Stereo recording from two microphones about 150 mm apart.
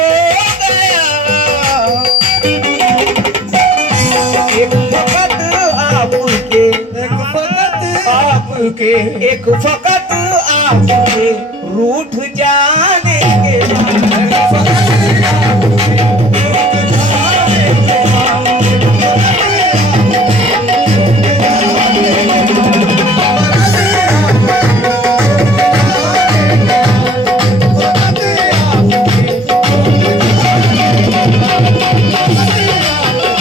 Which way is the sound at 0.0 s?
60° right (ahead or behind).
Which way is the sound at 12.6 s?
35° right (ahead or behind).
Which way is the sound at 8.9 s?
55° right (ahead or behind).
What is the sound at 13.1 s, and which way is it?
Music, 50° right (ahead or behind).